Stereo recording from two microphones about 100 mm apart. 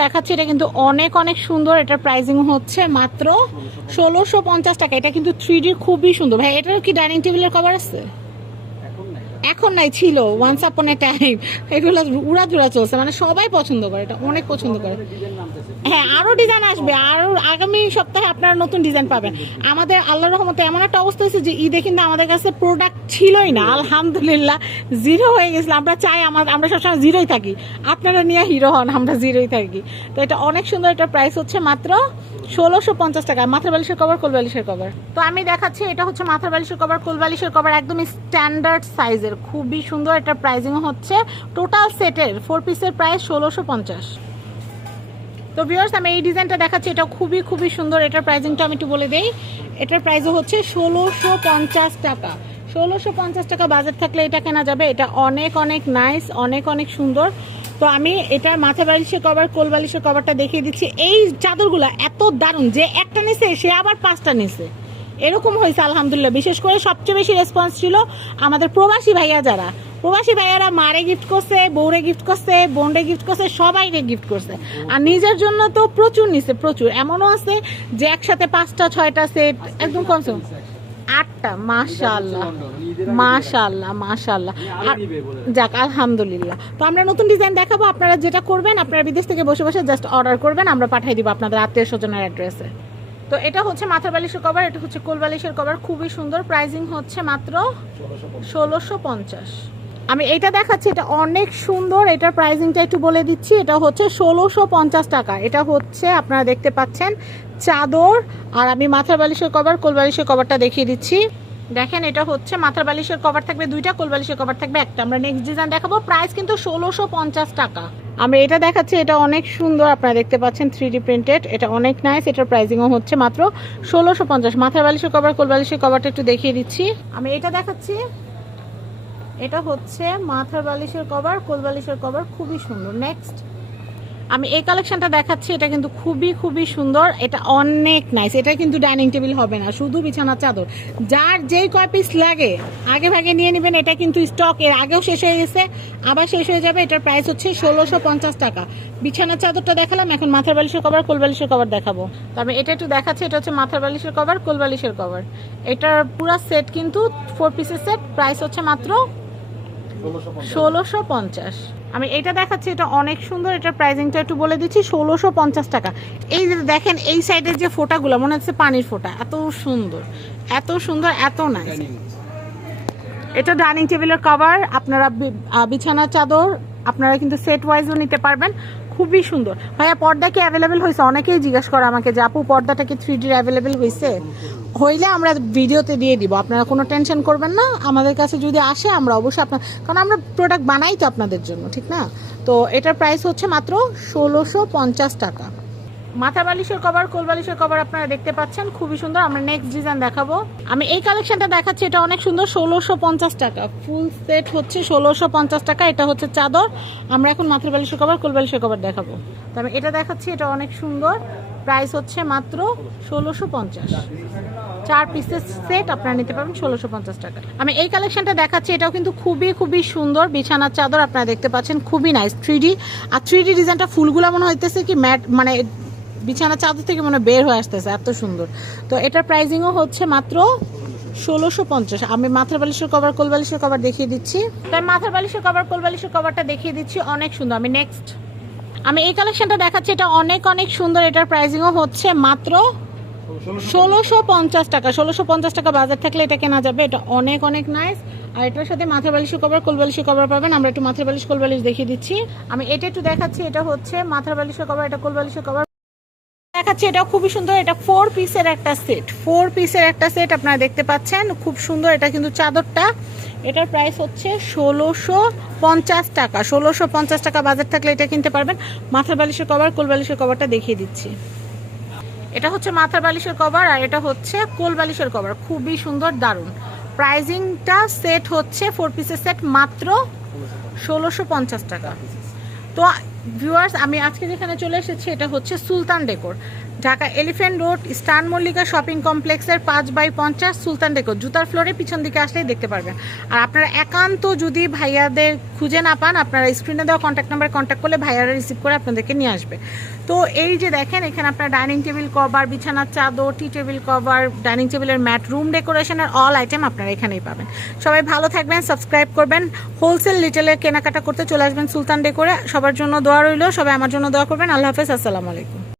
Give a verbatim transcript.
দেখাচ্ছি এটা কিন্তু অনেক অনেক সুন্দর। এটার প্রাইসিং হচ্ছে মাত্র ষোলোশো পঞ্চাশ টাকা। এটা কিন্তু থ্রি ডি খুবই সুন্দর ভাই। এটারও কি ডাইনিং টেবিলের কভার আছে? এখন নাই, ছিল ওয়ান্স আপন এ টাইম। এগুলো উড়াধুরা চলছে, মানে সবাই পছন্দ করে, এটা অনেক পছন্দ করে। হ্যাঁ, আরও ডিজাইন আসবে, আরও আগামী সপ্তাহে আপনারা নতুন ডিজাইন পাবেন। আমাদের আল্লাহর রহমতে এমন একটা অবস্থা হয়েছে যে ঈদে কিন্তু আমাদের কাছে প্রোডাক্ট ছিলই না, আলহামদুলিল্লাহ জিরো হয়ে গেছিলো। আমরা চাই আমার আমরা সবসময় জিরোই থাকি, আপনারা নিয়ে হিরো হন, আমরা জিরোই থাকি। তো এটা অনেক সুন্দর। এটার প্রাইস হচ্ছে মাত্র ষোলোশো পঞ্চাশ টাকা। মাথার বালিশের কভার, কোল বালিশের কভার। তো আমি দেখাচ্ছি এটা হচ্ছে মাথার বালিশের কভার, কোল বালিশের কভার, একদম স্ট্যান্ডার্ড সাইজের, খুবই সুন্দর। এটার প্রাইসিং হচ্ছে টোটাল সেটের ফোর পিসের প্রাইস ষোলোশো পঞ্চাশ। তো ভিউয়ার্স আমি এই ডিজাইনটা দেখাচ্ছি, এটা খুবই খুবই সুন্দর। এটার প্রাইসিংটা আমি একটু বলে দেই। এটার প্রাইসও হচ্ছে ষোলোশো পঞ্চাশ টাকা। ষোলোশো পঞ্চাশ টাকা বাজেট থাকলে এটা কেনা যাবে। এটা অনেক অনেক নাইস, অনেক অনেক সুন্দর। তো আমি এটার মাথা বালিশের কভার, কোল বালিশের কভারটা দেখিয়ে দিচ্ছি। এই চাদরগুলো এত দারুণ যে একটা নিছে সে আবার পাঁচটা নিছে, এরকম হয়েছে আলহামদুলিল্লাহ। বিশেষ করে সবচেয়ে বেশি রেসপন্স ছিল আমাদের প্রবাসী ভাইয়া, যারা প্রবাসী ভাইয়ারা মারে গিফট করছে, বউরে গিফট করছে, বোনরে গিফট করছে, সবাইকে গিফট করছে। আর নিজের জন্য তো প্রচুর নিছে, প্রচুর। এমনও আছে যে একসাথে পাঁচটা ছয়টা সেট, একদম কমসে কম আটটা। মাশাআল্লাহ মাশাআল্লাহ মাশাআল্লাহ, যাক আলহামদুলিল্লাহ। তো আমরা নতুন ডিজাইন দেখাবো, আপনারা যেটা করবেন আপনারা বিদেশ থেকে বসে বসে জাস্ট অর্ডার করবেন, আমরা পাঠিয়ে দিব আপনাদের আত্মীয় স্বজনের অ্যাড্রেসে। তো এটা হচ্ছে মাথার বালিশের কভার, এটা হচ্ছে কোল বালিশের কভার, খুবই সুন্দর। প্রাইসিং হচ্ছে মাত্র ষোলোশো পঞ্চাশ। আমি এটা দেখাচ্ছি, এটা অনেক সুন্দর। এটার প্রাইসিংটা একটু বলে দিচ্ছি। এটা হচ্ছে ষোলোশো পঞ্চাশ টাকা। এটা হচ্ছে আপনারা দেখতে পাচ্ছেন চাদর, আর আমি মাথার বালিশের কভার, কোল বালিশের কভারটা দেখিয়ে দিচ্ছি। দেখেন এটা হচ্ছে মাথার বালিশের কভার থাকবে দুইটা, কোল বালিশের কভার থাকবে একটা। আমরা নেক্সট ডিজাইন দেখাবো, প্রাইস কিন্তু ষোলোশো পঞ্চাশ টাকা। আমি এটা দেখাচ্ছি, এটা অনেক সুন্দর, আপনারা দেখতে পাচ্ছেন থ্রি ডি প্রিন্টেড, এটা অনেক নাইস। এটার প্রাইসিংও হচ্ছে মাত্র ষোলোশো পঞ্চাশ। মাথার বালিশের কভার, কোল বালিশের কভারটা একটু দেখিয়ে দিচ্ছি। আমি এটা দেখাচ্ছি, এটা হচ্ছে মাথার বালিশের কভার, কোল বালিশের কভার, খুবই সুন্দর। নেক্সট আমি এই কালেকশনটা দেখাচ্ছি, এটা কিন্তু খুবই খুবই সুন্দর, এটা অনেক নাইস। এটা কিন্তু ডাইনিং টেবিল হবে না, শুধু বিছানার চাদর। যার যেই কয় পিস লাগে আগে ভাগে নিয়ে নেবেন। এটা কিন্তু স্টক এর আগেও শেষ হয়ে গেছে, আবার শেষ হয়ে যাবে। এটার প্রাইস হচ্ছে ষোলোশো পঞ্চাশ টাকা। বিছানার চাদরটা দেখালাম, এখন মাথার বালিশের কভার, কোল বালিশের কভার দেখাবো। তবে এটা একটু দেখাচ্ছি, এটা হচ্ছে মাথার বালিশের কভার, কোল বালিশের কভার। এটার পুরো সেট কিন্তু ফোর পিসের সেট, প্রাইস হচ্ছে মাত্র ষোলোশো পঞ্চাশ। আমি এটা দেখাচ্ছি, এটা অনেক সুন্দর, এটার প্রাইসিংটা একটু বলে দিচ্ছি, ষোলোশো পঞ্চাশ টাকা। এই যে দেখেন এই সাইডের যে ফোঁটাগুলো মনে হচ্ছে পানির ফোঁটা, এত সুন্দর এত সুন্দর এত নাইস। এটা ডাইনিং টেবিলের কভার, আপনারা বিছানার চাদর আপনারা কিন্তু সেট ওয়াইজও নিতে পারবেন, খুবই সুন্দর। ভাইয়া পর্দা কি অ্যাভেলেবেল হয়েছে? অনেকেই জিজ্ঞাসা করে আমাকে যে আপু পর্দাটা কি থ্রি ডির অ্যাভেলেবেল হয়েছে? হইলে আমরা ভিডিওতে দিয়ে দিব, আপনারা কোনো টেনশন করবেন না। আমাদের কাছে যদি আসে আমরা অবশ্যই আপনার, কারণ আমরা প্রোডাক্ট বানাই তো আপনাদের জন্য, ঠিক না? তো এটার প্রাইস হচ্ছে মাত্র ষোলোশো পঞ্চাশ টাকা। মাথা বালিশের কভার, কোল বালিশের কভার আপনারা দেখতে পাচ্ছেন, খুবই সুন্দর। আমরা নেক্সট ডিজাইন দেখাবো। আমি এই কালেকশনটা দেখাচ্ছি, এটা অনেক সুন্দর, ষোলোশো পঞ্চাশ টাকা। ফুল সেট হচ্ছে ষোলোশো পঞ্চাশ টাকা। এটা হচ্ছে চাদর। আমরা এখন মাথা বালিশের কভার, কোল বালিশের কভার দেখাবো। তো আমি এটা দেখাচ্ছি, এটা অনেক সুন্দর, প্রাইস হচ্ছে মাত্র ষোলোশো পঞ্চাশ। চার পিসের সেট আপনারা নিতে পারবেন ষোলোশো পঞ্চাশ টাকা। আমি এই কালেকশনটা দেখাচ্ছি, এটাও কিন্তু খুবই খুবই সুন্দর বিছানার চাদর, আপনারা দেখতে পাচ্ছেন, খুবই নাইস থ্রি ডি। আর থ্রি ডি ডিজাইনটা ফুলগুলো মনে হইতেছে কি ম্যাট, মানে বিছানার চাদর থেকে মনে বের হয়ে আসতেছে, এত সুন্দর। তো এটার প্রাইসিংও হচ্ছে মাত্র ষোলোশো পঞ্চাশ। আমি মাথার বালিশের কভার, কোল বালিশের কভার দেখিয়ে দিচ্ছি। তাই মাথার বালিশের কভার, কোল বালিশের কভারটা দেখিয়ে দিচ্ছি, অনেক সুন্দর। আমি নেক্সট আমি এই কালেকশনটা দেখাচ্ছি, এটা অনেক অনেক সুন্দর। এটার প্রাইসিংও হচ্ছে মাত্র ষোলোশো পঞ্চাশ টাকা। ষোলোশো পঞ্চাশ টাকা বাজার থাকলে এটা কেনা যাবে। এটা অনেক অনেক নাইস। আর এটার সাথে মাথার বালিশের কভার, কোল বালিশের কভার পাবেন। আমরা একটু মাথার বালিশ, কোল বালিশ দেখিয়ে দিচ্ছি। আমি এটা একটু দেখাচ্ছি, এটা হচ্ছে মাথার বালিশের কভার, এটা কোল বালিশের কভার দেখাচ্ছি। এটা খুবই সুন্দর, এটা ফোর পিসের একটা সেট, ফোর পিসের একটা সেট আপনারা দেখতে পাচ্ছেন, খুব সুন্দর। এটা কিন্তু চাদরটা, এটার প্রাইস হচ্ছে ষোলোশো পঞ্চাশ টাকা। ষোলোশো পঞ্চাশ টাকা বাজার থাকলে এটা কিনতে পারবেন। মাথার বালিশের কভার, কোল বালিশের কভারটা দেখিয়ে দিচ্ছি। এটা হচ্ছে মাথার বালিশের কভার আর এটা হচ্ছে কোল বালিশের কভার, খুবই সুন্দর, দারুণ। প্রাইজিংটা সেট হচ্ছে ফোর পিসের সেট, মাত্র ষোলোশো পঞ্চাশ টাকা। তো ভিউয়ার্স, আমি আজকে যেখানে চলে এসেছি এটা হচ্ছে সুলতান decor, Dhaka elephant road, star Mallika shopping কমপ্লেক্সের পাঁচ বাই পঞ্চাশ সুলতান ডেকোর। জুতার ফ্লোরে পিছন দিকে আসলেই দেখতে পারবেন। আর আপনারা একান্ত যদি ভাইয়াদের খুঁজে না পান, আপনারা স্ক্রিনে দেওয়া কন্ট্যাক্ট নাম্বারে কন্ট্যাক্ট করলে ভাইয়ারা রিসিভ করে আপনাদেরকে নিয়ে আসবে। তো এই যে দেখেন, এখানে আপনার ডাইনিং টেবিল কভার, বিছানার চাদর, টি টেবিল কভার, ডাইনিং টেবিলের ম্যাট, রুম ডেকোরেশনের অল আইটেম আপনারা এখানেই পাবেন। সবাই ভালো থাকবেন, সাবস্ক্রাইব করবেন। হোলসেল রিটেলের কেনাকাটা করতে চলে আসবেন সুলতান ডেকোরে। সবার জন্য দোয়া রইল, সবাই আমার জন্য দোয়া করবেন। আল্লাহ হাফেজ, আসসালামু আলাইকুম।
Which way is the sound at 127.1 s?
30° right (ahead or behind).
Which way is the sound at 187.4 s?
45° right (ahead or behind).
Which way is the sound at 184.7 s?
45° right (ahead or behind).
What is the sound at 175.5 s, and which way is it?
A woman's voice, 60° right (ahead or behind).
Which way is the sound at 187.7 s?
65° right (ahead or behind).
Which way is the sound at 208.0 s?
70° right (ahead or behind).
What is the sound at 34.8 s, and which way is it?
A woman's voice, 35° right (ahead or behind).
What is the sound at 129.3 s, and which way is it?
A woman's voice, 30° right (ahead or behind).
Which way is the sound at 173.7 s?
30° right (ahead or behind).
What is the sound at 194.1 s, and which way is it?
Speech, 40° right (ahead or behind).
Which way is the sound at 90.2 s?
45° right (ahead or behind).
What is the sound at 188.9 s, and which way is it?
A woman's voice, 40° right (ahead or behind).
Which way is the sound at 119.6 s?
25° right (ahead or behind).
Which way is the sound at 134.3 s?
60° right (ahead or behind).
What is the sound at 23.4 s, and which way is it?
A woman's voice, 90° right.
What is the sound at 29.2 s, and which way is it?
A woman's voice, 60° right (ahead or behind).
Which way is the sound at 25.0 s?
90° right.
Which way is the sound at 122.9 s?
50° right (ahead or behind).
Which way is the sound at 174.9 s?
35° right (ahead or behind).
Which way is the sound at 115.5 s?
45° right (ahead or behind).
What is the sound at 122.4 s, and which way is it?
A woman's voice, 30° right (ahead or behind).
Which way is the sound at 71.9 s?
90° right.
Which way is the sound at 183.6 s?
15° right (ahead or behind).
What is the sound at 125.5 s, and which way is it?
Speech, 45° right (ahead or behind).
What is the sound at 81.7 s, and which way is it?
A woman's voice, 45° right (ahead or behind).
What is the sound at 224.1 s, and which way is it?
A woman's voice, 50° right (ahead or behind).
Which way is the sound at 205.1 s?
90° right.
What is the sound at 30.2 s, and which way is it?
A woman's voice, 90° right.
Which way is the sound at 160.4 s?
45° right (ahead or behind).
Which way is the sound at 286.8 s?
25° right (ahead or behind).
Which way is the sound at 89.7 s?
45° right (ahead or behind).